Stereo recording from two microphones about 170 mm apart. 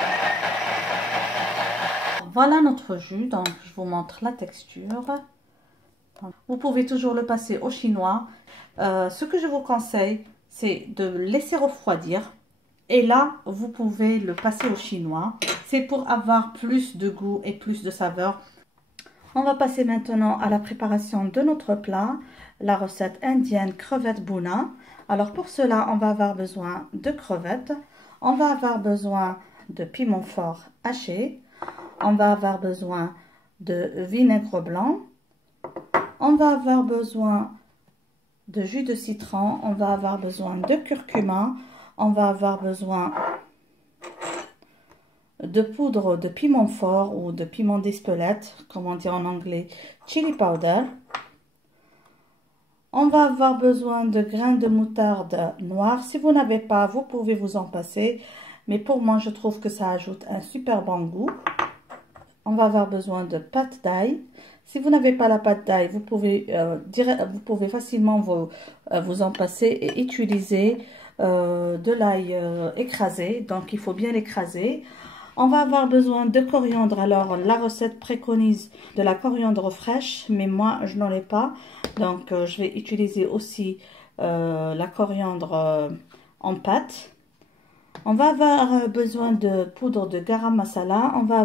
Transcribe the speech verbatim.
Voilà notre jus, donc je vous montre la texture. Vous pouvez toujours le passer au chinois. Euh, ce que je vous conseille, c'est de le laisser refroidir. Et là, vous pouvez le passer au chinois. C'est pour avoir plus de goût et plus de saveur. On va passer maintenant à la préparation de notre plat, la recette indienne crevette bhuna. Alors pour cela, on va avoir besoin de crevettes. On va avoir besoin de piment fort haché. On va avoir besoin de vinaigre blanc. On va avoir besoin de jus de citron. On va avoir besoin de curcuma. On va avoir besoin de poudre de piment fort ou de piment d'Espelette, comme on dit en anglais, chili powder. On va avoir besoin de grains de moutarde noire. Si vous n'avez pas, vous pouvez vous en passer. Mais pour moi, je trouve que ça ajoute un super bon goût. On va avoir besoin de pâte d'ail. Si vous n'avez pas la pâte d'ail, vous pouvez euh, vous pouvez facilement vous, euh, vous en passer et utiliser euh, de l'ail euh, écrasé. Donc, il faut bien l'écraser. On va avoir besoin de coriandre. Alors, la recette préconise de la coriandre fraîche, mais moi, je n'en ai pas. Donc, euh, je vais utiliser aussi euh, la coriandre euh, en pâte. On va avoir besoin de poudre de garam masala. On va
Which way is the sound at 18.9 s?
5° right (ahead or behind).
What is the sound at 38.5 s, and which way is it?
Speech, 25° right (ahead or behind).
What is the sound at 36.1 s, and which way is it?
Speech, 30° right (ahead or behind).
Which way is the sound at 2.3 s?
25° right (ahead or behind).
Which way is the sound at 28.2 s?
35° right (ahead or behind).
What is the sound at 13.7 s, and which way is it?
Speech, 20° right (ahead or behind).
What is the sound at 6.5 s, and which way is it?
Speech, 25° right (ahead or behind).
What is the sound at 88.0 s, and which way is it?
Speech, 35° left (ahead or behind).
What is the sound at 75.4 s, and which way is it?
A man's voice, 25° left (ahead or behind).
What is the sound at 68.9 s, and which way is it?
Speech, 30° right (ahead or behind).